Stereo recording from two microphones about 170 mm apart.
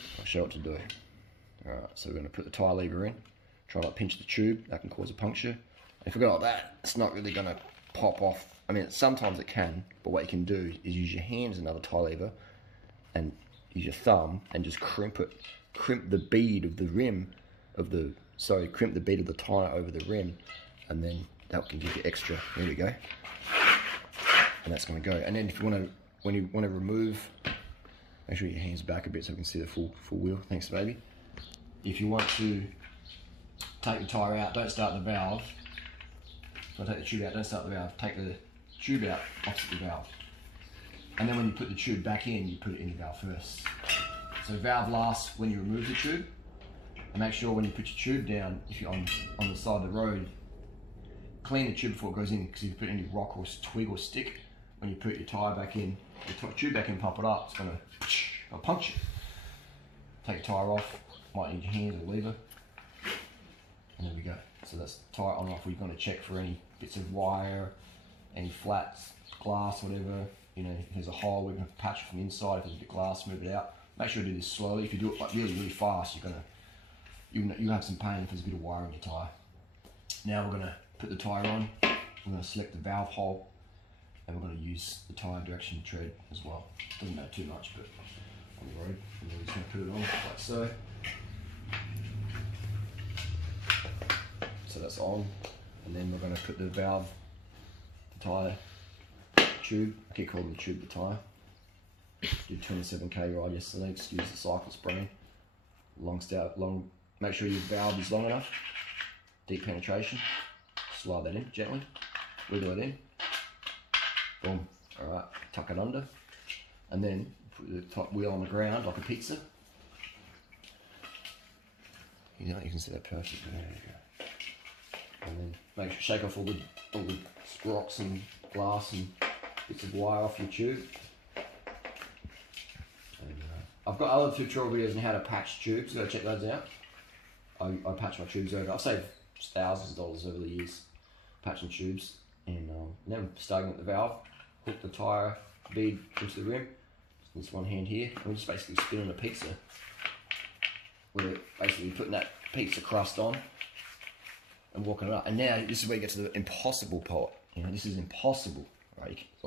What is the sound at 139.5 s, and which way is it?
Speech, 40° right (ahead or behind).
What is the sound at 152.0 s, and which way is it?
Speech, 50° right (ahead or behind).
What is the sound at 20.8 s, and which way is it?
Speech, 75° right (ahead or behind).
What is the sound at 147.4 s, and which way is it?
Speech, 50° right (ahead or behind).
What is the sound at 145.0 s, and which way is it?
Speech, 30° right (ahead or behind).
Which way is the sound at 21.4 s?
90° right.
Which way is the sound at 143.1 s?
45° right (ahead or behind).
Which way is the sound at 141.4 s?
45° right (ahead or behind).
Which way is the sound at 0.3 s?
90° right.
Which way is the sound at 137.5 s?
45° right (ahead or behind).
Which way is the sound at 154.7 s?
50° right (ahead or behind).